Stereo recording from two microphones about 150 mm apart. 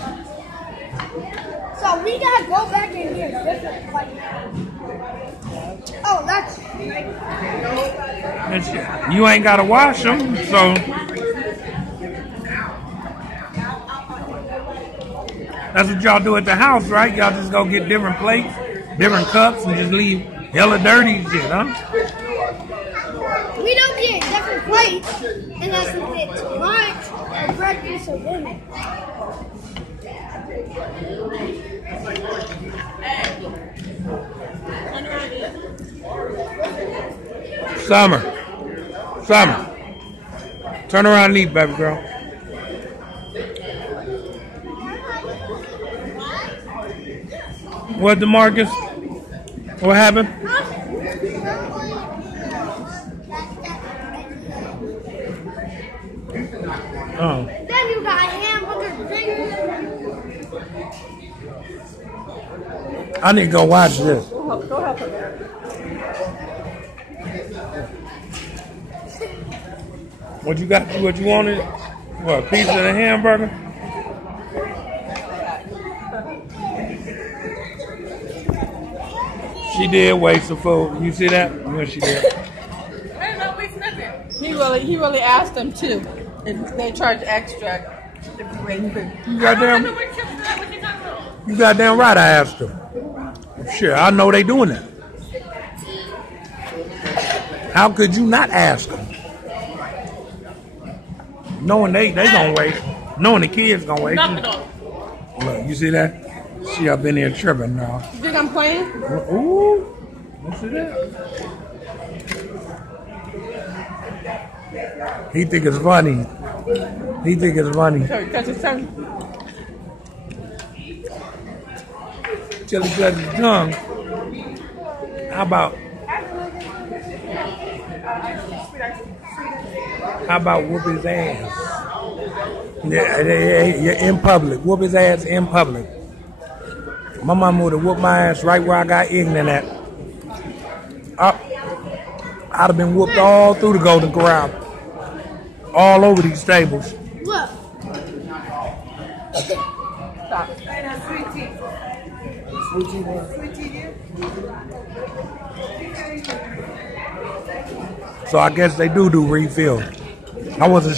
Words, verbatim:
So we gotta go back in here. Oh, that's right. You ain't gotta wash them, so that's what y'all do at the house, right? Y'all just go get different plates, different cups, and just leave hella dirty shit, huh? We don't get different plates unless it's lunch or breakfast or dinner. Summer. Summer. Turn around and eat, baby girl. What, DeMarcus? What happened? Oh. Then you got hamburger fingers. I need to go watch this. Go help, go help her there. What you got? What you wanted? What, a pizza and a hamburger? She did waste some food. You see that? Yes, she did. I did not waste nothing. He really, he really asked them too. And they charge extra. You goddamn, you goddamn right. I asked them. Sure, I know they doing that. How could you not ask them? Knowing they they gonna waste, knowing the kids gonna waste. Knock it off. Look, you see that? She up in here tripping now. You think I'm playing? Ooh, you see that? He think it's funny. He think it's funny. Catch his tongue. Till he cut his tongue. How about? How about whoop his ass? Yeah, yeah, in public. Whoop his ass in public. My mama would have whooped my ass right where I got ignorant at. I, I'd have been whooped all through the Golden Corral. All over these tables. Look. Stop. And a sweet tea. Sweet tea what? Sweet tea here. So I guess they do do refill. I wasn't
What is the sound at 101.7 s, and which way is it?
Speech, 20° right (ahead or behind).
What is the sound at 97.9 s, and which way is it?
Speech, 20° right (ahead or behind).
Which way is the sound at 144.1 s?
5° left (ahead or behind).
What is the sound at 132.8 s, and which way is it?
A man's voice, 15° right (ahead or behind).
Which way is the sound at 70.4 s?
20° right (ahead or behind).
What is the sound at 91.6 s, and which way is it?
A woman's voice, 15° right (ahead or behind).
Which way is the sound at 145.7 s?
Centre (ahead or behind).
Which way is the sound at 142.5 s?
20° right (ahead or behind).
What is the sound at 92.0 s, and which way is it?
A man's voice, 10° right (ahead or behind).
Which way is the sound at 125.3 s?
10° right (ahead or behind).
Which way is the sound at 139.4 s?
Centre (ahead or behind).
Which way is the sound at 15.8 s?
15° right (ahead or behind).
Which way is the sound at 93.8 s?
5° right (ahead or behind).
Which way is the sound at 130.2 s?
10° right (ahead or behind).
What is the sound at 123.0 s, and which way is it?
A man's voice, 15° right (ahead or behind).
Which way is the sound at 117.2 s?
15° right (ahead or behind).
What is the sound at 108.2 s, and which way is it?
Speech, 25° right (ahead or behind).